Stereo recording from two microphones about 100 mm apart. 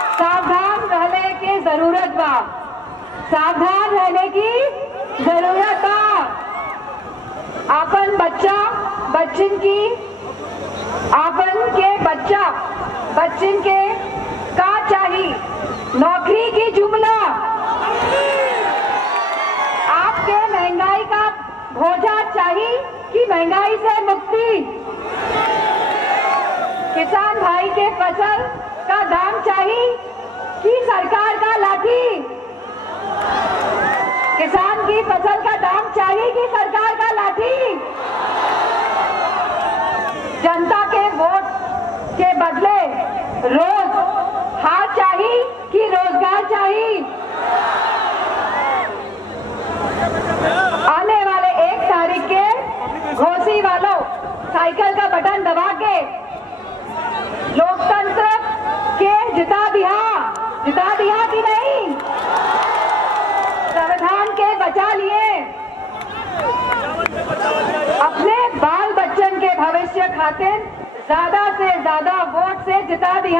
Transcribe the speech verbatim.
सावधान रहने की जरूरत बा, सावधान रहने की जरूरत बा। आपन बच्चा बच्चन की आपन के बच्चा बच्चन के का चाहिए नौकरी की जुमला, आपके महंगाई का बोझा चाहिए कि महंगाई से मुक्ति, किसान भाई के फसल का दाम चाहिए कि सरकार का लाठी, किसान की फसल का दाम चाहिए कि सरकार का लाठी। जनता के वोट के बदले रोज हार चाहिए कि रोजगार चाहिए। आने वाले एक तारीख के घोसी वालों साइकिल का बटन दबा के लोकतंत्र के जिता दिया जिता दिया कि नहीं, संविधान के बचा लिए। अपने बाल बच्चन के भविष्य खातिर ज्यादा से ज्यादा वोट से जिता दिया।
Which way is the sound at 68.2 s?
10° right (ahead or behind).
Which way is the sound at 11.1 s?
10° right (ahead or behind).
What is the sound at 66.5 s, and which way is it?
Run, 40° left (ahead or behind).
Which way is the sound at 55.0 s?
15° right (ahead or behind).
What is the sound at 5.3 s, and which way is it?
A man's voice, 10° right (ahead or behind).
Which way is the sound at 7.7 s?
10° right (ahead or behind).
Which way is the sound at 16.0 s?
15° right (ahead or behind).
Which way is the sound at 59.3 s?
15° right (ahead or behind).